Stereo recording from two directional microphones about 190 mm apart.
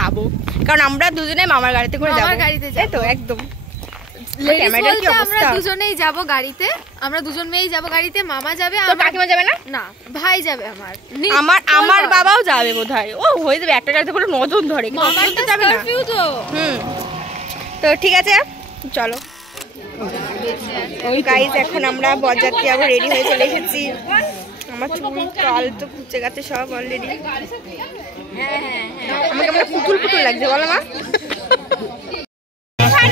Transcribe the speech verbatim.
যাবো, কারণ আমরা দুজনে মামার গাড়িতে করে যাবো। গাড়িতে তো একদম আমরা দুজনেই যাব গাড়িতে, আমরা দুজন মেয়েই যাব গাড়িতে। মামা যাবে, আমার কাকিমা যাবে না? না, ভাই যাবে আমার। আমার আমার বাবাও যাবে বোধহয়। ও হয়ে যাবে, একটা গাড়িতে করে নজন ধরে কিন্তু যাবে না। হুম, তো ঠিক আছে চলো গাইস, এখন আমরা বরযাত্রী আবার রেডি হয়ে চলে এসেছি। আমার চুল কাল তো খুঁজে গেছে সব অলরেডি। আমাকে আমরা পুতুল পুতুল লাগছে বলো মা।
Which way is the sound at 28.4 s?
60° left (ahead or behind).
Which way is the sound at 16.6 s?
5° right (ahead or behind).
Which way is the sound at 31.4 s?
55° left (ahead or behind).